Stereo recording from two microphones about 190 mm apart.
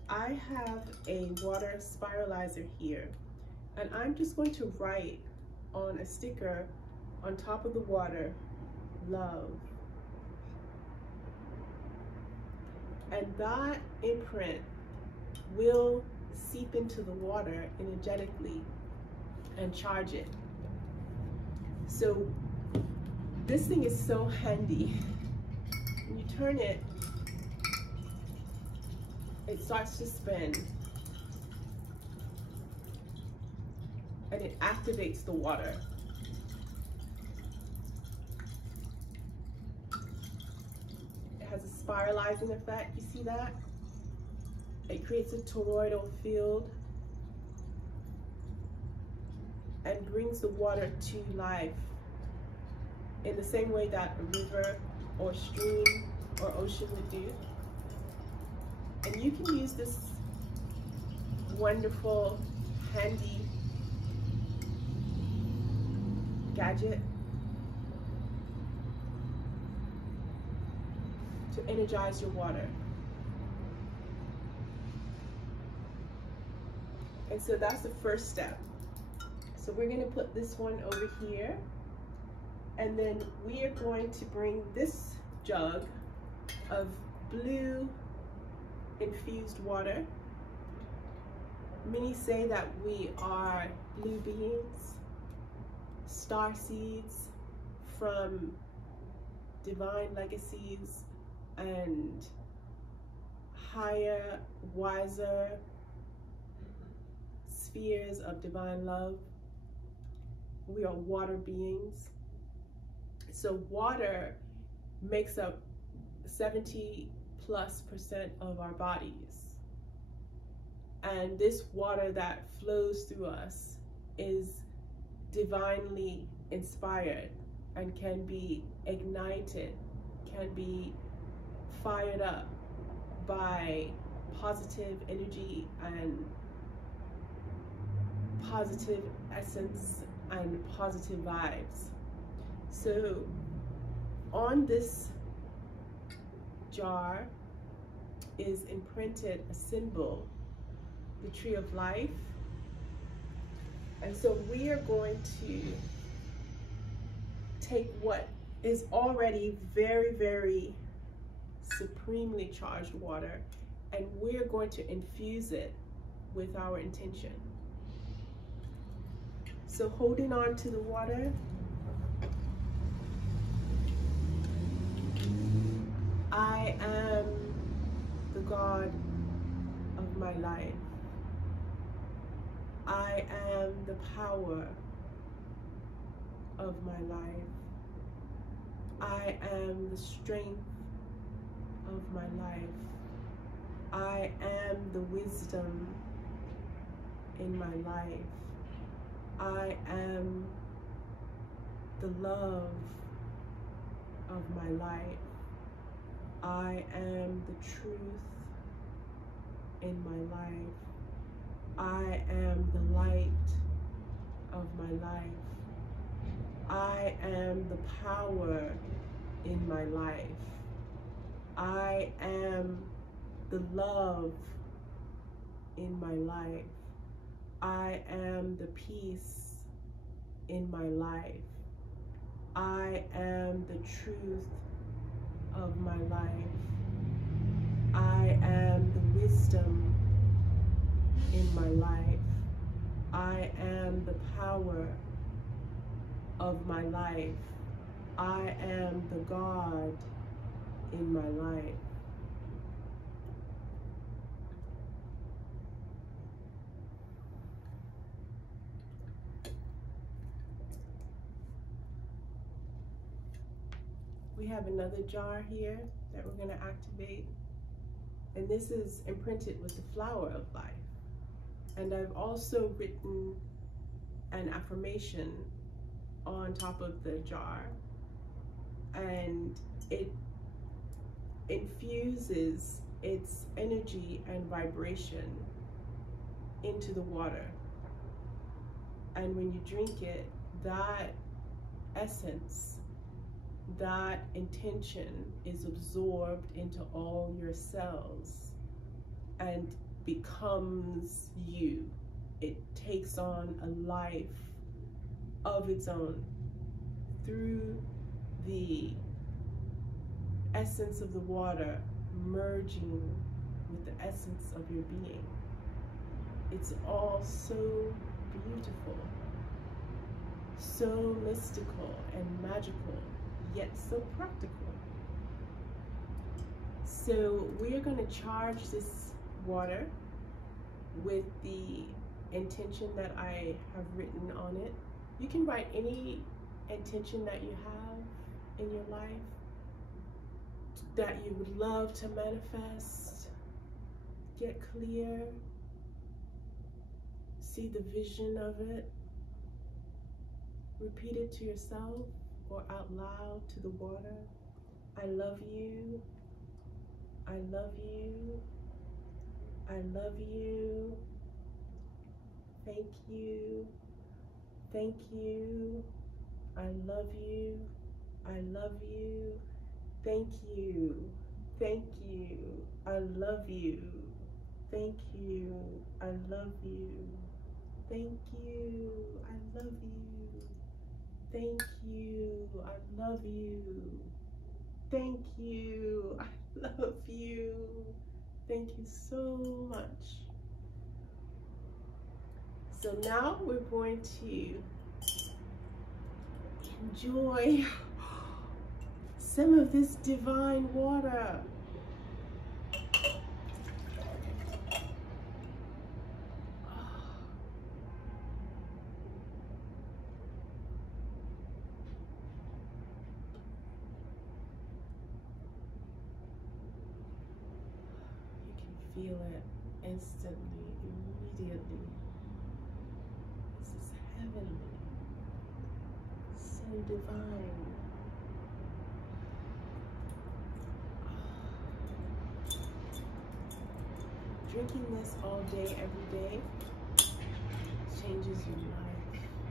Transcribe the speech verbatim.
I have a water spiralizer here, and I'm just going to write on a sticker on top of the water, love. And that imprint will seep into the water energetically and charge it. So this thing is so handy. When you turn it, it starts to spin and it activates the water. It has a spiralizing effect, you see that? It creates a toroidal field and brings the water to life in the same way that a river or stream or ocean would do. And you can use this wonderful, handy gadget to energize your water. And so that's the first step. So we're going to put this one over here, and then we are going to bring this jug of blue infused water. Many say that we are blue beings, star seeds from divine legacies and higher, wiser spheres of divine love. We are water beings. So water makes up seventy plus percent of our bodies. And this water that flows through us is divinely inspired and can be ignited, can be fired up by positive energy and positive essence and positive vibes. So on this jar is imprinted a symbol, the tree of life. And so we are going to take what is already very, very supremely charged water, and we're going to infuse it with our intention. So holding on to the water, I am the God of my life. I am the power of my life. I am the strength of my life. I am the wisdom in my life. I am the love of my life. I am the truth in my life. I am the light of my life. I am the power in my life. I am the love in my life. I am the peace in my life. I am the truth of my life. I am the wisdom in my life. I am the power of my life. I am the God in my life. We have another jar here that we're going to activate. And this is imprinted with the flower of life. And I've also written an affirmation on top of the jar. And it infuses its energy and vibration into the water. And when you drink it, that essence, that intention is absorbed into all your cells and becomes you. It takes on a life of its own through the essence of the water merging with the essence of your being. It's all so beautiful, so mystical and magical, yet so practical. So we are going to charge this water with the intention that I have written on it. You can write any intention that you have in your life that you would love to manifest. Get clear, see the vision of it, repeat it to yourself or out loud to the water. I love you, I love you, I love you, thank you, thank you, I love you, I love you, thank you, thank you, I love you, thank you, I love you, thank you, I love you, thank you, I love you, thank you, I love you, thank you so much. So now we're going to enjoy some of this divine water. Feel it instantly, immediately. This is heavenly, so divine. Drinking this all day, every day, changes your life.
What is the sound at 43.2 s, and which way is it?
Speech, 15° left (ahead or behind).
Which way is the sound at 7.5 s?
Centre (ahead or behind).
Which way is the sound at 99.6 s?
Centre (ahead or behind).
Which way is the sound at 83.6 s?
Centre (ahead or behind).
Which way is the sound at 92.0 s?
Centre (ahead or behind).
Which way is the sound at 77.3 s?
Centre (ahead or behind).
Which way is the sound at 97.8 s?
Centre (ahead or behind).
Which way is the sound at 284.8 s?
Centre (ahead or behind).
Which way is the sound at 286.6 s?
Centre (ahead or behind).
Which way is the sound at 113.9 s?
Centre (ahead or behind).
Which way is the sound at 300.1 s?
Centre (ahead or behind).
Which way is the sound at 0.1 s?
Centre (ahead or behind).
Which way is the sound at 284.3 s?
15° left (ahead or behind).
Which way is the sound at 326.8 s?
Centre (ahead or behind).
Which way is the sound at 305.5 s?
Centre (ahead or behind).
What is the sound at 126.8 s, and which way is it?
Speech, 15° left (ahead or behind).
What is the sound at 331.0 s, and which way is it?
Speech, centre (ahead or behind).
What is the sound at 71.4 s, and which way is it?
A woman's voice, centre (ahead or behind).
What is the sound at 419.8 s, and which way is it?
A woman's voice, centre (ahead or behind).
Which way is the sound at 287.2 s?
15° left (ahead or behind).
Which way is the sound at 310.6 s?
Centre (ahead or behind).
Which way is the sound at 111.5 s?
Centre (ahead or behind).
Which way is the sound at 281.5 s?
Centre (ahead or behind).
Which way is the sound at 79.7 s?
15° left (ahead or behind).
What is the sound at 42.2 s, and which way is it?
Speech, 15° left (ahead or behind).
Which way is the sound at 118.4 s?
15° left (ahead or behind).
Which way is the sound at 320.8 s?
Centre (ahead or behind).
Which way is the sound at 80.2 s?
Centre (ahead or behind).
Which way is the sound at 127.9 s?
Centre (ahead or behind).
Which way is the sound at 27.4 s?
Centre (ahead or behind).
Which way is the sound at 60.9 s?
Centre (ahead or behind).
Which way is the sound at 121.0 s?
Centre (ahead or behind).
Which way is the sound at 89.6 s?
15° left (ahead or behind).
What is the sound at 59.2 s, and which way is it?
Speech, centre (ahead or behind).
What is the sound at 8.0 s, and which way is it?
A man's voice, 15° left (ahead or behind).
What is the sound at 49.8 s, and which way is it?
A man's voice, centre (ahead or behind).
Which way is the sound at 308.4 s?
Centre (ahead or behind).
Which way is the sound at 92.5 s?
Centre (ahead or behind).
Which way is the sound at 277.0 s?
15° left (ahead or behind).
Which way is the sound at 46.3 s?
Centre (ahead or behind).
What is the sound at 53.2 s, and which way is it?
Speech, centre (ahead or behind).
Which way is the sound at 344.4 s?
Centre (ahead or behind).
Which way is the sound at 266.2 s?
15° left (ahead or behind).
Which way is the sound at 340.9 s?
Centre (ahead or behind).